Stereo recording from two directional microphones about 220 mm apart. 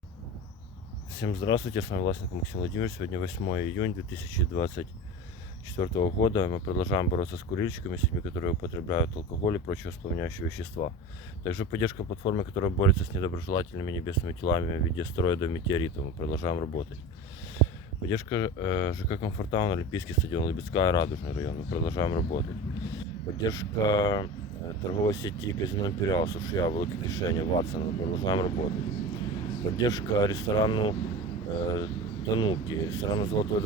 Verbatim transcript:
Всем здравствуйте, с вами Власенко Максим Владимирович. Сегодня восьмое июня две тысячи двадцать четвёртого года. Мы продолжаем бороться с курильщиками, с людьми, которые употребляют алкоголь и прочие воспламеняющие вещества. Также поддержка платформы, которая борется с недоброжелательными небесными телами в виде астероидов и метеоритов. Мы продолжаем работать. Поддержка э, ЖК Комфортаун, Олимпийский стадион, Лебедская, Радужный район. Мы продолжаем работать. Поддержка э, торговой сети Казино Империал, Сушья, Велике Кишені, Ватсона. Мы продолжаем работать. Поддержка ресторану э, Тануки, ресторану Золотой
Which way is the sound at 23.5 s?
15° left (ahead or behind).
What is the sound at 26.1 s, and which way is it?
Speech, 15° left (ahead or behind).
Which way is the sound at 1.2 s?
20° left (ahead or behind).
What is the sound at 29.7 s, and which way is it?
Speech, 20° left (ahead or behind).